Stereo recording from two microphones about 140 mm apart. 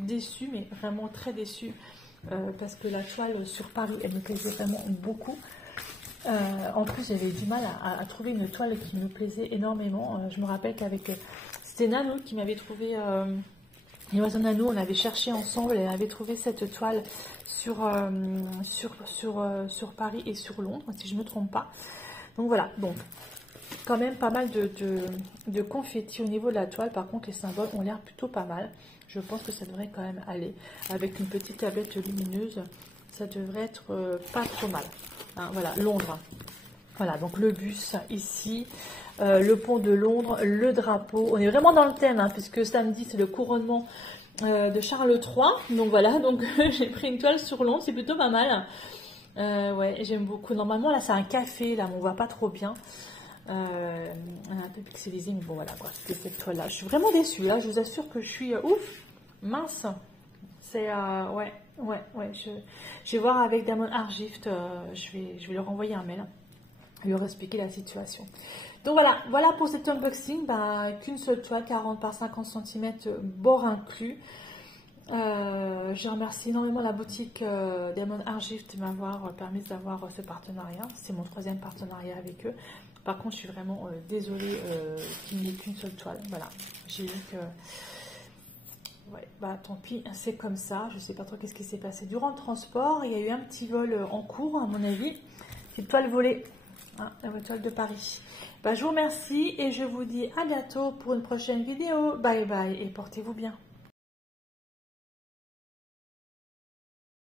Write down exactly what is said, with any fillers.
déçue, mais vraiment très déçue, euh, parce que la toile sur Paris, elle me plaisait vraiment beaucoup. Euh, en plus, j'avais du mal à, à trouver une toile qui me plaisait énormément. Euh, je me rappelle qu'avec... Euh, c'était Nano qui m'avait trouvé... Euh, et Oiseau Nano, on avait cherché ensemble, elle avait trouvé cette toile sur, euh, sur, sur, euh, sur Paris et sur Londres, si je ne me trompe pas. Donc voilà, donc quand même pas mal de, de, de confettis au niveau de la toile. Par contre, les symboles ont l'air plutôt pas mal. Je pense que ça devrait quand même aller. Avec une petite tablette lumineuse, ça devrait être euh, pas trop mal. Hein, voilà, Londres. Voilà, donc le bus ici, euh, le pont de Londres, le drapeau. On est vraiment dans le thème, hein, puisque samedi, c'est le couronnement euh, de Charles trois. Donc voilà, donc j'ai pris une toile sur Londres, c'est plutôt pas mal. Euh, ouais, j'aime beaucoup. Normalement, là, c'est un café, là, mais on voit pas trop bien. Euh, un peu pixelisé, mais bon, voilà, quoi. C'était cette toile-là. Je suis vraiment déçue, là. Je vous assure que je suis euh, ouf, mince. C'est, euh, ouais, ouais, ouais. Je, je vais voir avec Damon Argift. Euh, je vais, je vais leur envoyer un mail, leur expliquer la situation. Donc voilà, voilà pour cet unboxing. Bah, qu'une seule toile, quarante par cinquante centimètres, bord inclus. Euh, je remercie énormément la boutique euh, Damon Argift de m'avoir permis d'avoir euh, ce partenariat. C'est mon troisième partenariat avec eux. Par contre, je suis vraiment euh, désolée euh, qu'il n'y ait qu'une seule toile. Voilà, j'ai vu que... Ouais, bah tant pis, c'est comme ça. Je ne sais pas trop qu'est-ce qui s'est passé durant le transport. Il y a eu un petit vol en cours, à mon avis. Petite toile volée. Hein, la toile de Paris. Bah, je vous remercie et je vous dis à bientôt pour une prochaine vidéo. Bye bye et portez-vous bien.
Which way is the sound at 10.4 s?
30° left (ahead or behind).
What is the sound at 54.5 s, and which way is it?
Speech, 50° left (ahead or behind).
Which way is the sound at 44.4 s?
50° left (ahead or behind).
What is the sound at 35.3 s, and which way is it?
A woman's voice, 10° left (ahead or behind).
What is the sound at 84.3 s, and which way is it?
Speech, 65° right (ahead or behind).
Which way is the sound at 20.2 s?
Centre (ahead or behind).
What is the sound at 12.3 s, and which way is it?
Speech, 50° left (ahead or behind).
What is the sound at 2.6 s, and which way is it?
Speech, 50° left (ahead or behind).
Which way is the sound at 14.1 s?
Centre (ahead or behind).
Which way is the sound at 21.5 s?
15° left (ahead or behind).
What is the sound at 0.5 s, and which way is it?
Speech, 15° left (ahead or behind).